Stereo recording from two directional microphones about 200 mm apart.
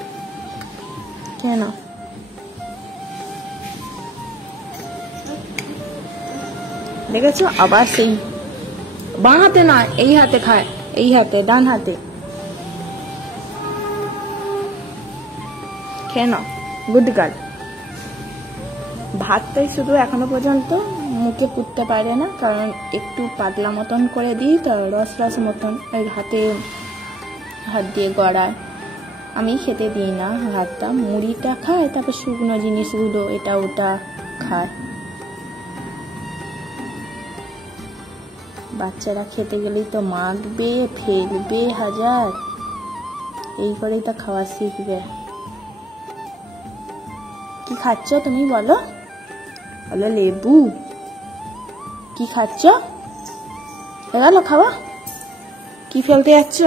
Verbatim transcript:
কেন দেখেছো আবার সেই বাঁ হাতে না এই হাতে খায়, এই হাতে ডান হাতে। কেন গুড গার্ল। ভাতটাই শুধু এখনো পর্যন্ত মুখে পুঁততে পারে না, কারণ একটু পাতলা মতন করে দিই তো রস রস মতন ওই হাতে হাত দিয়ে গড়ায়। আমি খেতে দিই না ভাতটা, মুড়িটা খায়, তারপর শুকনো জিনিসগুলো এটা ওটা খায়। বাচ্চারা খেতে গেলেই তো মাখবে, ফেলবে হাজার, এই করেই তো খাওয়া শিখবে। কি খাচ্ছ তুমি বলো? বলো লেবু। কি খাচ্ছ? হয়ে গেল খাওয়া? কি ফেলতে যাচ্ছ?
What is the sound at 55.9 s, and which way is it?
A woman's voice, 30° right (ahead or behind).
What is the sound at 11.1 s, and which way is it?
A woman's voice, 25° right (ahead or behind).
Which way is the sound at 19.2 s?
10° right (ahead or behind).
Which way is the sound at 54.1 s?
20° right (ahead or behind).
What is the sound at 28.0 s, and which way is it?
Speech, 30° right (ahead or behind).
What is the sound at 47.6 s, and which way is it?
Speech, 15° right (ahead or behind).